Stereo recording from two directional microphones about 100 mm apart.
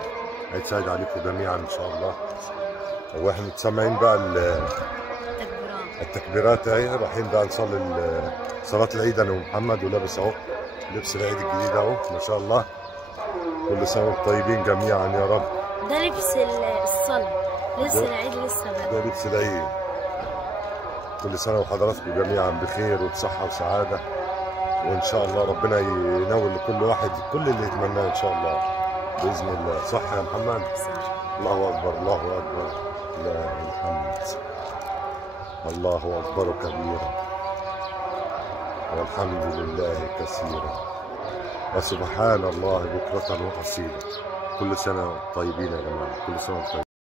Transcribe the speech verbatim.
عيد سعيد عليكم جميعا ان شاء الله. واحنا متسمعين بقى التكبيرات التكبيرات اهي، رايحين بقى نصلي صلاة العيد انا ومحمد، ولابس اهو لبس العيد الجديد اهو ما شاء الله. كل سنة وانتم طيبين جميعا يا رب. ده لبس الصلاة، لبس العيد لسه بقى. ده لبس العيد. كل سنة وحضراتكم جميعا بخير وبصحة وسعادة، وان شاء الله ربنا ينول لكل واحد كل اللي يتمناه ان شاء الله باذن الله. صح يا محمد؟ صح. الله اكبر الله اكبر، لا الحمد، الله اكبر كبيرا والحمد لله كثيرا وسبحان الله بكرة وأصيلا. كل سنة طيبين يا جماعة، كل سنة طيبين.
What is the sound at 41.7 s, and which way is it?
Speech, 30° left (ahead or behind).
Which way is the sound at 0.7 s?
20° left (ahead or behind).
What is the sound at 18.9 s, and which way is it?
A man's voice, 30° left (ahead or behind).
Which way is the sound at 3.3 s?
30° left (ahead or behind).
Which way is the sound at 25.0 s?
35° left (ahead or behind).